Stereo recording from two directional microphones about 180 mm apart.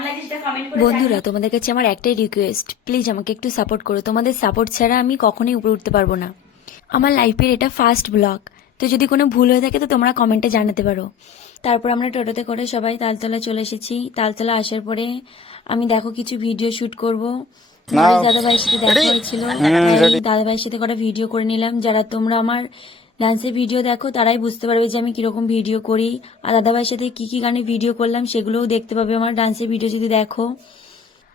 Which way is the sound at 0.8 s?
55° left (ahead or behind).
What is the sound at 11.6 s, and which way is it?
A woman's voice, 35° left (ahead or behind).